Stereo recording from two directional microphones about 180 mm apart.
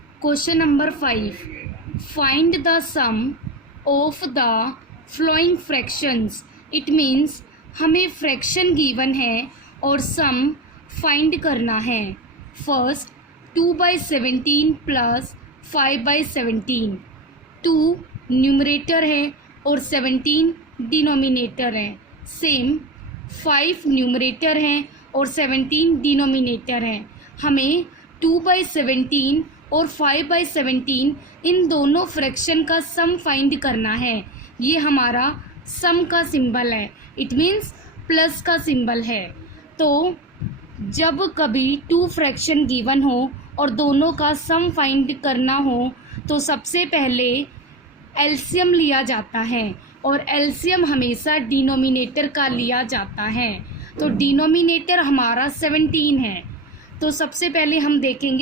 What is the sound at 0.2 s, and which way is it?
A woman's voice, 50° left (ahead or behind).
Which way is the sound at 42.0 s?
40° left (ahead or behind).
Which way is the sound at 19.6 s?
50° left (ahead or behind).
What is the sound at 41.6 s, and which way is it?
A woman's voice, 15° left (ahead or behind).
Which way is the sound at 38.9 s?
50° left (ahead or behind).